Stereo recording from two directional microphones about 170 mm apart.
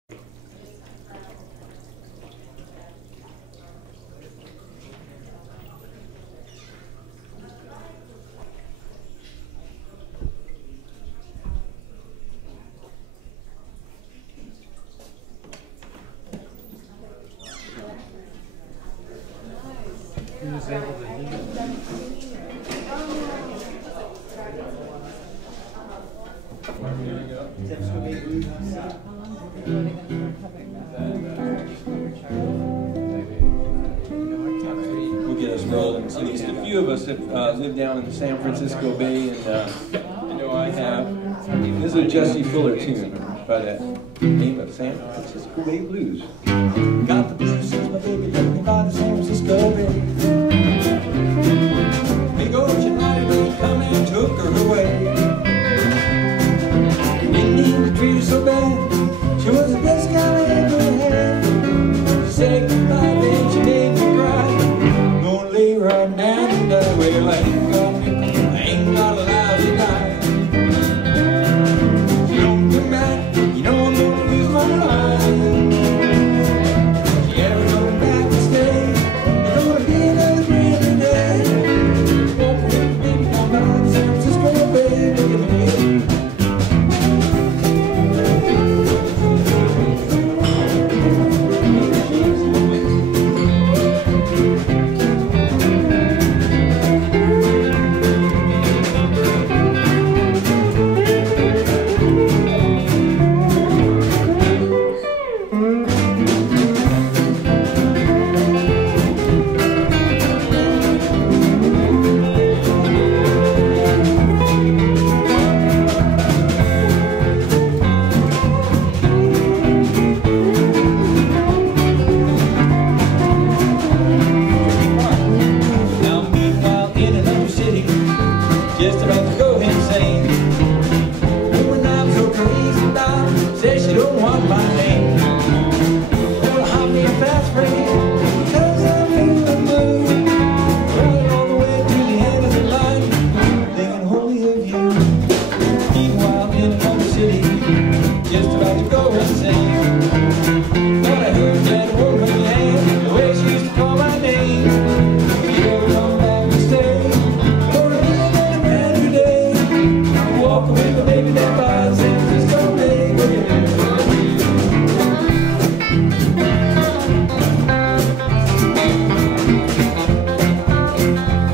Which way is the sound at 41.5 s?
30° right (ahead or behind).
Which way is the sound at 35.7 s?
25° right (ahead or behind).